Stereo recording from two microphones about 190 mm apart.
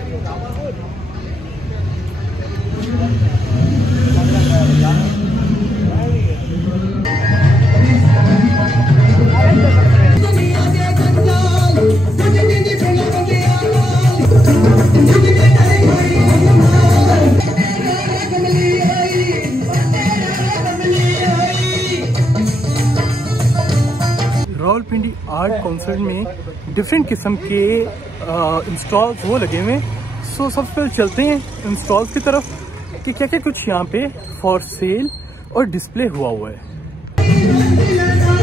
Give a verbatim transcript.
Rawalpindi art council में different किस्म के इंस्टॉल्स वो लगे हुए हैं। सो सबसे पहले चलते हैं इंस्टॉल्स की तरफ कि क्या क्या कुछ यहाँ पे फॉर सेल और डिस्प्ले हुआ हुआ है।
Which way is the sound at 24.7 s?
15° left (ahead or behind).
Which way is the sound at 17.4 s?
55° right (ahead or behind).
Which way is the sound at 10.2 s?
Centre (ahead or behind).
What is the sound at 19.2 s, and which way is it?
Music, 50° right (ahead or behind).